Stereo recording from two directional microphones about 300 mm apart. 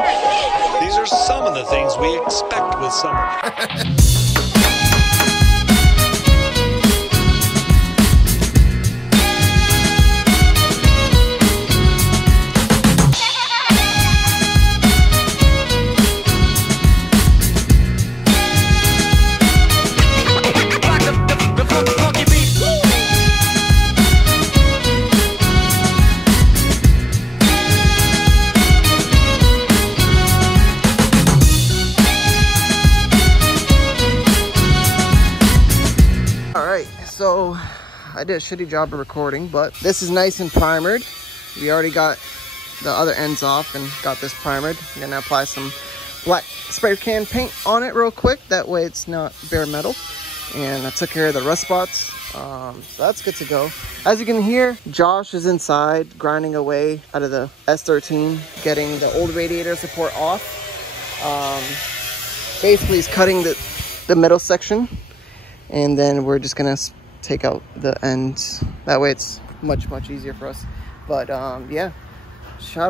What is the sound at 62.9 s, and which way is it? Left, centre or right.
Speech, centre.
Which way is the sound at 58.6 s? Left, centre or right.
Centre.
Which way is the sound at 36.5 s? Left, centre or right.
Centre.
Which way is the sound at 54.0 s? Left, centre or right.
Centre.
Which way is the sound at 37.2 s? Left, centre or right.
Centre.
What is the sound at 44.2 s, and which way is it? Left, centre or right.
Speech, centre.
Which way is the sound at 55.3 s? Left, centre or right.
Left.